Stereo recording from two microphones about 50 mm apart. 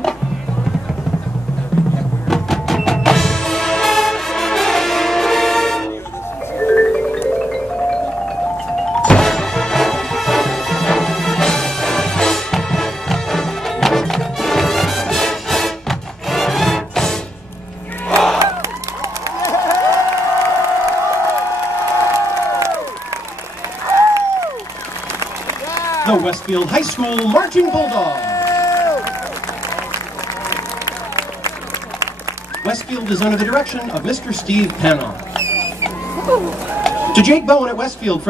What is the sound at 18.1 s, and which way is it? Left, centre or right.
Battle cry, centre.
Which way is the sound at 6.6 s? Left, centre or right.
Left.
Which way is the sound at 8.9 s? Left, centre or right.
Centre.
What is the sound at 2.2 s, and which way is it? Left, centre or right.
Music, centre.